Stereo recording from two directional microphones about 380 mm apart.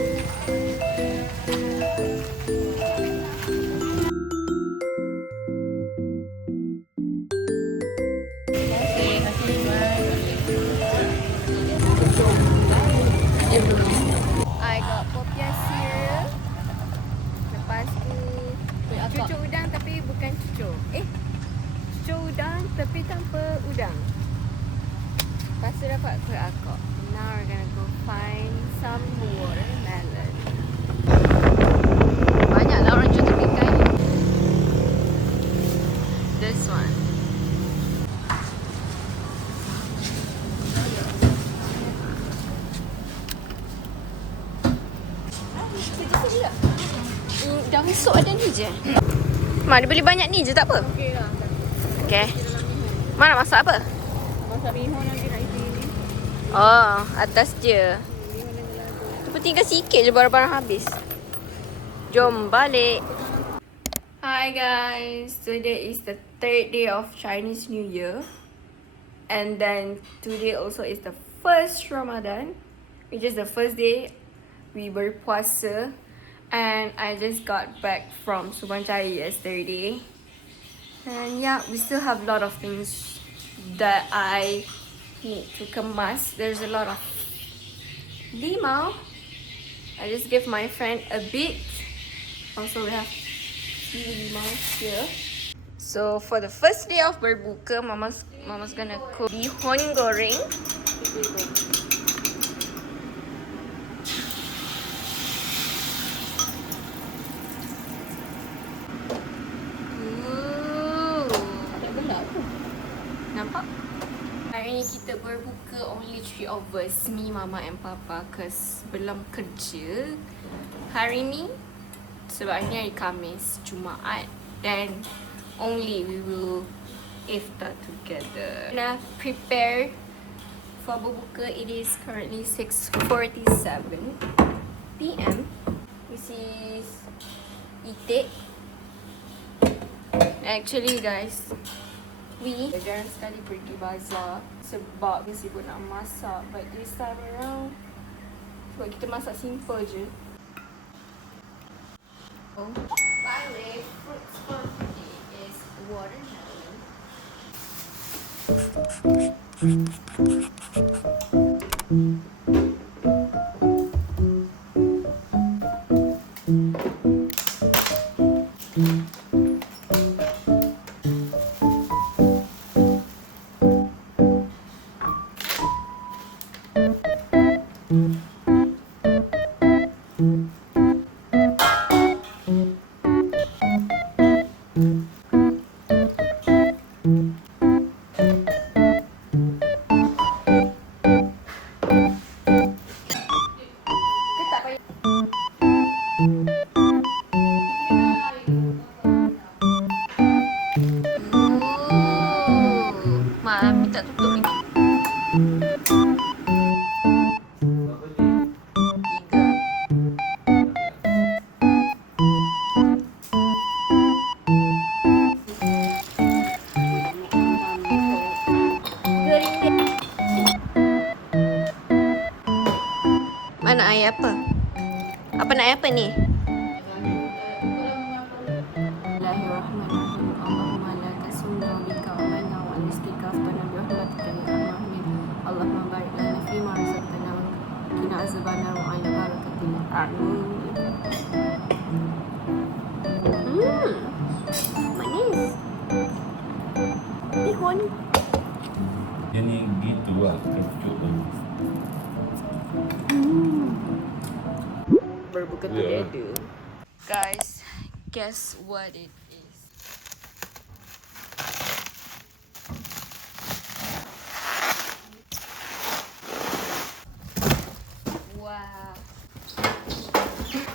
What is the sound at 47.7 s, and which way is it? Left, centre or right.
Speech, centre.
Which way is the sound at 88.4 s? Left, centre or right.
Centre.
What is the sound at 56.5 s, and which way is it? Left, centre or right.
A woman's voice, centre.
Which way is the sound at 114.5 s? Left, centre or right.
Centre.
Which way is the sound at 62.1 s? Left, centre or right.
Centre.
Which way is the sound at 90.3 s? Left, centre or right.
Centre.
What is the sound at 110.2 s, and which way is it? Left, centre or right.
Vehicle, centre.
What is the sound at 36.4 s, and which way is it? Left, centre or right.
Vehicle, centre.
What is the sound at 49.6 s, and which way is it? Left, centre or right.
A woman's voice, centre.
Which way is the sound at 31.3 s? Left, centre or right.
Centre.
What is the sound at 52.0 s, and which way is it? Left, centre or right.
A woman's voice, centre.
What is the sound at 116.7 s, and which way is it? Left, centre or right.
A woman's voice, centre.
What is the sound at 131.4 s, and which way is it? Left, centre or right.
A woman's voice, centre.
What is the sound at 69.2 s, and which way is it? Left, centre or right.
A woman's voice, centre.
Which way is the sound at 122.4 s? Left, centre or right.
Centre.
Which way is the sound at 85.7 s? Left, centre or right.
Centre.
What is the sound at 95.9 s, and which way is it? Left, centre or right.
A woman's voice, centre.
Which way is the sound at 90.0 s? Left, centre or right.
Centre.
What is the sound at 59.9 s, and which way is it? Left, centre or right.
Speech, centre.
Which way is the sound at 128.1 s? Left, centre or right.
Centre.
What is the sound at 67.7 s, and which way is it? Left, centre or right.
A woman's voice, centre.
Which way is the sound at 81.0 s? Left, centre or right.
Centre.